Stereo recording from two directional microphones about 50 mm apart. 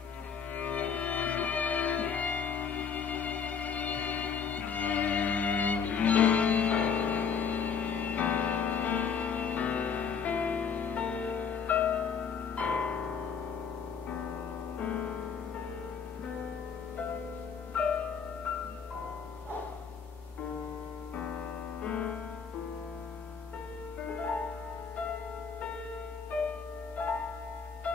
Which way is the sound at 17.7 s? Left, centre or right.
Left.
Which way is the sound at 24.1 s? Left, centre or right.
Left.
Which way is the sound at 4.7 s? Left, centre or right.
Left.